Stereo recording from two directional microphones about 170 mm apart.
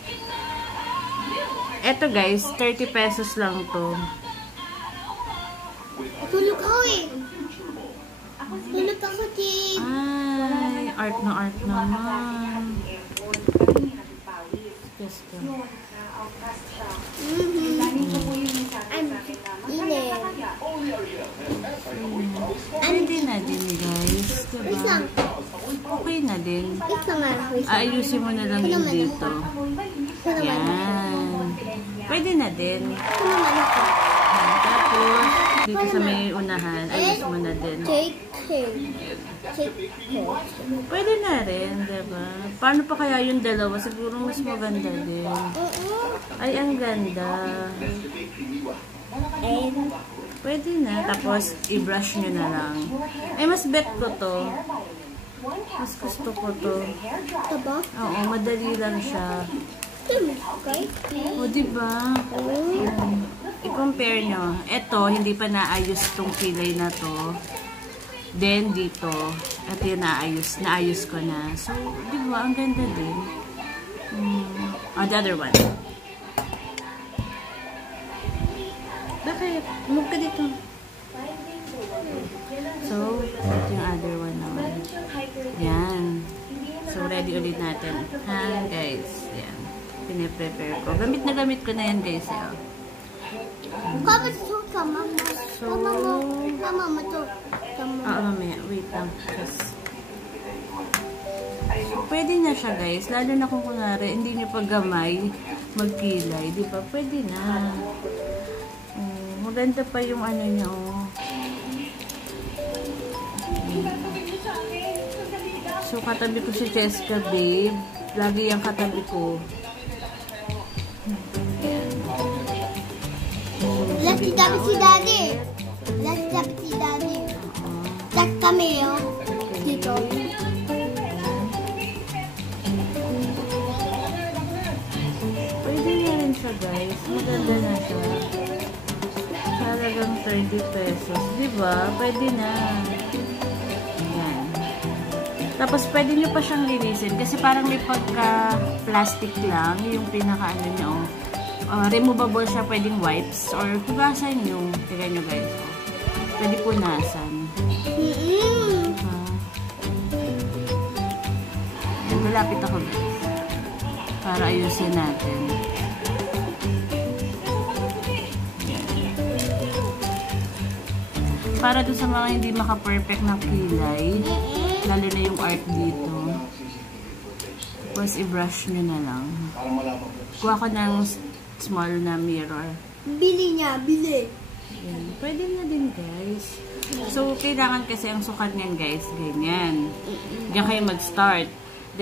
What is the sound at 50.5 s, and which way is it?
A woman's voice, 10° left (ahead or behind).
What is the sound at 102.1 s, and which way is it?
A woman's voice, 10° left (ahead or behind).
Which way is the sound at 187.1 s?
15° left (ahead or behind).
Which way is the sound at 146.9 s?
10° left (ahead or behind).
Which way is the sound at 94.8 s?
15° right (ahead or behind).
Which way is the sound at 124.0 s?
30° right (ahead or behind).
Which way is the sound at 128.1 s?
30° right (ahead or behind).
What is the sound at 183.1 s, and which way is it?
A child's voice, 20° right (ahead or behind).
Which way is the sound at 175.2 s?
15° left (ahead or behind).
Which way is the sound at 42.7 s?
10° left (ahead or behind).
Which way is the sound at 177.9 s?
15° left (ahead or behind).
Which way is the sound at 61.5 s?
15° left (ahead or behind).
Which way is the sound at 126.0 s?
25° right (ahead or behind).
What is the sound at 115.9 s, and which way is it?
Speech, 15° left (ahead or behind).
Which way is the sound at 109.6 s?
15° left (ahead or behind).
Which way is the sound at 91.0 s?
5° left (ahead or behind).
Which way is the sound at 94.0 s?
25° right (ahead or behind).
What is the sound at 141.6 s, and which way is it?
Speech, 20° left (ahead or behind).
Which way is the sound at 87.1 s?
10° left (ahead or behind).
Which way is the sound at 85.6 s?
10° left (ahead or behind).